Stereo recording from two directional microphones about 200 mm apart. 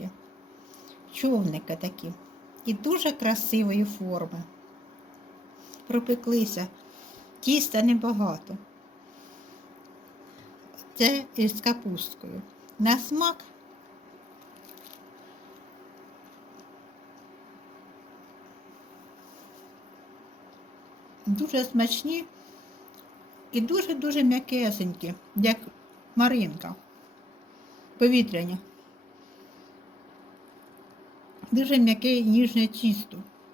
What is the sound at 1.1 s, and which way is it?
Speech, 40° right (ahead or behind).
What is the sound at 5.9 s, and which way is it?
A woman's voice, 45° right (ahead or behind).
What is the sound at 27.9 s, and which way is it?
Speech, 45° right (ahead or behind).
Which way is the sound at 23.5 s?
50° right (ahead or behind).